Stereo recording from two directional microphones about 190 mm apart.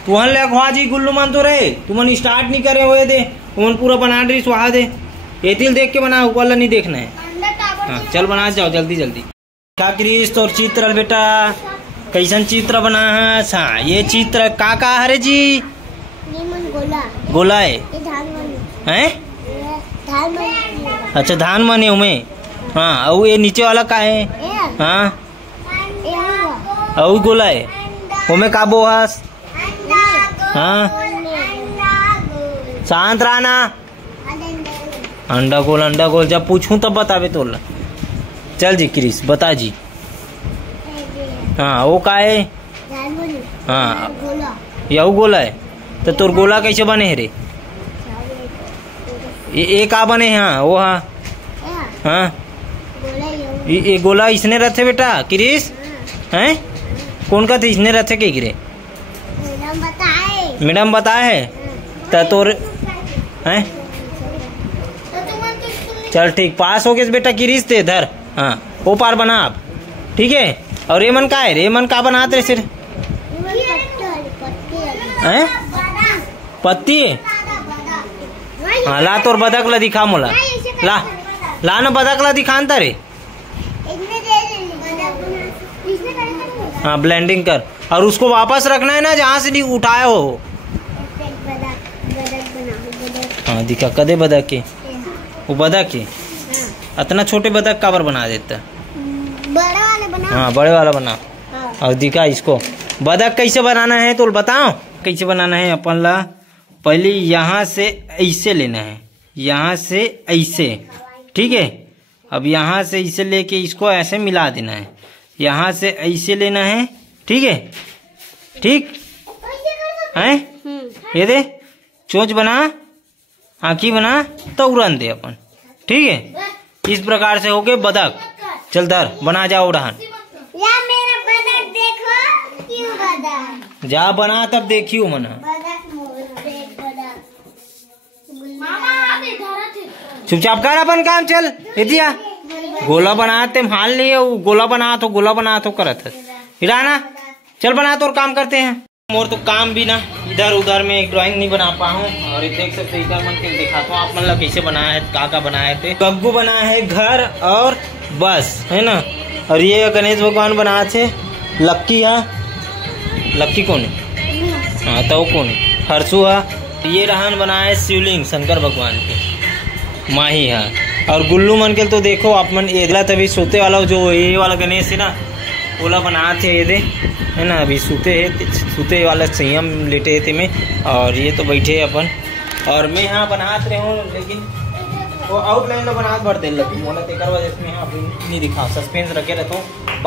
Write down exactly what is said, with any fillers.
तुहन ले ख्वाजी गुल्लू मन तो रहे, तुमन स्टार्ट नहीं करे हुए थे, तुमन पूरा बना रही सुहा दे। ये तिल देख के बना, ऊपर नहीं देखना है। हाँ चल बना जाओ जल्दी जल्दी। क्या क्रिस तोर चित्र बेटा, कैसन चित्र बना है? हाँ ये चित्र का का हरे जी? गोला गोला है हैं? अच्छा धान मने उमें। हाँ और ये नीचे वाला का है? हाँ और गोला है उमें का बोहस? हाँ शांत रहना। अंडा गोल अंडा गोल जब पूछूं तब बतावे तोला। चल जी क्रिस बता जी। हाँ वो का है? हाँ यही गोला है। तो तोर गोला कैसे बने है रे? ये ए का बने? हाँ वो हाँ हाँ ये गोला इसने रहते बेटा क्रिस हैं? कौन का थे इसने रहते के गिरे? मैडम बताए है। तो तोर हैं? चल ठीक पास हो गए बेटा क्रिस थे इधर। हाँ वो पार बना आप ठीक है। और रेमन का है? रेमन का बनाते रहे सिर हैं? पत्ती हाँ ला तोर बदक ला दिखा मोला। ला ला ना बदक ला दिखानता रे। हाँ ब्लेंडिंग कर और उसको वापस रखना है ना जहाँ से नहीं उठाया हो। हाँ दिखा कदे बदक के? वो बदक के इतना छोटे बदक काबर बना देता? बड़ा वाला बना। हाँ बड़े वाला बना। हाँ। और दिखा इसको बदक कैसे बनाना है तो बताओ कैसे बनाना है। अपन ला पहले यहाँ से ऐसे लेना है, यहाँ से ऐसे ठीक है। अब यहाँ से ऐसे लेके इसको ऐसे मिला देना है, यहाँ से ऐसे लेना है ठीक है। ठीक है ये दे चोंच बना, आँखी बना तो उड़न दे अपन ठीक है। इस प्रकार से हो गए बदक। चल धर बना जाओ उड़ान। या मेरा बदक देखो क्यों बदक? जा बना तब देखियो मना। चुपचाप कर अपन काम। चल दिया गोला बनाते हाल नहीं है। गोला बना तो गोला बना तो करत है हिराना। चल बना तो और काम करते हैं। मोर तो काम भी ना इधर उधर में एक ड्राइंग नहीं बना पाऊँ। और देख सकते इधर मन के दिखाता हूँ आप मतलब कैसे बनाया है, का का बनाए थे। गग्गू बनाया है घर और बस है ना। और ये गणेश भगवान बनाए थे लक्की है। लक्की कौन है? हाँ तो कौन है? हर्षु है। ये रहन बनाए शिवलिंग शंकर भगवान के माही है। और गुल्लू मन के तो देखो आप मन एदला तभी सोते वाला जो ये वाला गणेश है ना ओला बना थे ये दे है ना। अभी सूते है सूते वाला संयम लेटे थे में। और ये तो बैठे अपन और मैं यहाँ बनाते रहे हूँ लेकिन वो आउटलाइन ला बनाते बढ़ते लगी मोला तेकर वजह से मैं अभी नहीं दिखा सस्पेंस रखे रहता हूँ।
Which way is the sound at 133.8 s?
10° left (ahead or behind).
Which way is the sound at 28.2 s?
20° left (ahead or behind).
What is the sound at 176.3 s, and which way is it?
Speech, 15° left (ahead or behind).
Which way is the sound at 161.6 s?
20° left (ahead or behind).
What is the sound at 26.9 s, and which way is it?
A man's voice, 5° right (ahead or behind).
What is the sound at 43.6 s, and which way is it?
A man's voice, 5° left (ahead or behind).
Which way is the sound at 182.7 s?
55° left (ahead or behind).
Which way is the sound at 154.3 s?
5° right (ahead or behind).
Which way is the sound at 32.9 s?
20° left (ahead or behind).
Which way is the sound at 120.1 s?
5° right (ahead or behind).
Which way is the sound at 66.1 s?
10° left (ahead or behind).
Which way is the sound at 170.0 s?
Centre (ahead or behind).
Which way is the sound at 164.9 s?
5° left (ahead or behind).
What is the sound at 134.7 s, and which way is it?
Speech, 50° left (ahead or behind).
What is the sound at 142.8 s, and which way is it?
Speech, 10° right (ahead or behind).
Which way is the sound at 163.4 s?
Centre (ahead or behind).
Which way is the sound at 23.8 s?
5° left (ahead or behind).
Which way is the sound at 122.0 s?
5° right (ahead or behind).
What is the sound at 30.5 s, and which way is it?
Speech, 30° left (ahead or behind).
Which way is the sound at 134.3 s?
30° left (ahead or behind).